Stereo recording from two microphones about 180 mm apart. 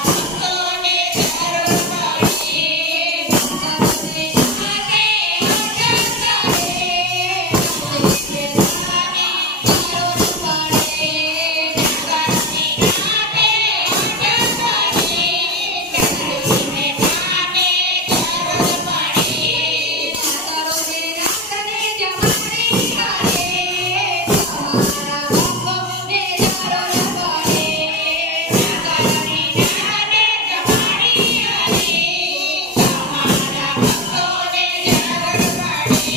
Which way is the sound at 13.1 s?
65° right (ahead or behind).